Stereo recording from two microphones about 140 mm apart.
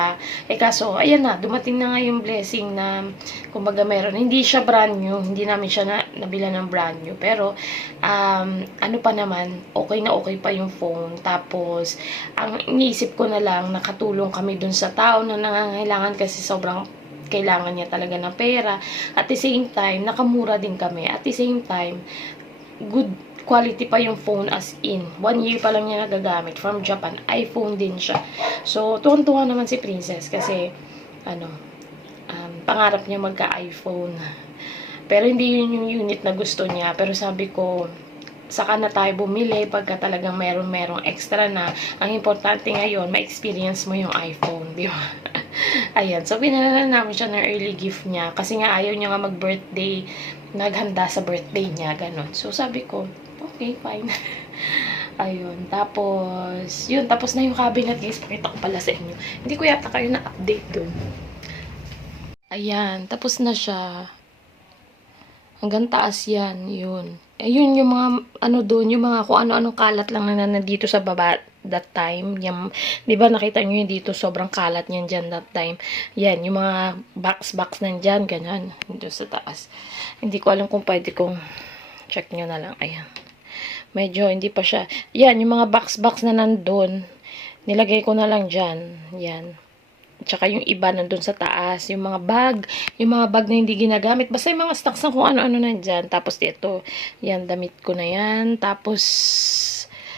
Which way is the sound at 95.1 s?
30° right (ahead or behind).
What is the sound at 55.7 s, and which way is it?
Speech, 25° right (ahead or behind).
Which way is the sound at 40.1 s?
25° right (ahead or behind).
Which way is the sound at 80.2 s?
30° right (ahead or behind).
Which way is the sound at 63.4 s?
40° right (ahead or behind).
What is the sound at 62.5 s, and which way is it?
Speech, 30° right (ahead or behind).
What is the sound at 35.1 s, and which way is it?
A woman's voice, 25° right (ahead or behind).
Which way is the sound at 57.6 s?
35° right (ahead or behind).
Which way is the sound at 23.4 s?
30° right (ahead or behind).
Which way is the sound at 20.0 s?
25° right (ahead or behind).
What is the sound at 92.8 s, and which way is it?
Speech, 55° right (ahead or behind).